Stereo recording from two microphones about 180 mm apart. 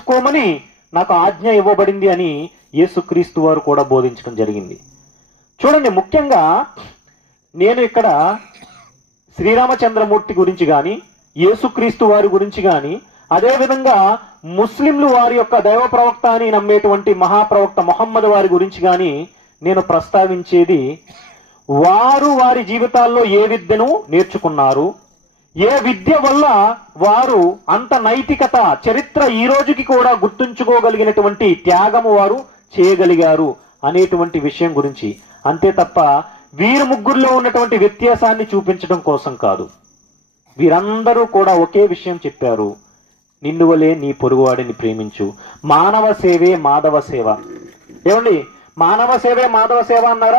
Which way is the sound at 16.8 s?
35° left (ahead or behind).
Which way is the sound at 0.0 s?
45° left (ahead or behind).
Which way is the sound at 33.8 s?
40° left (ahead or behind).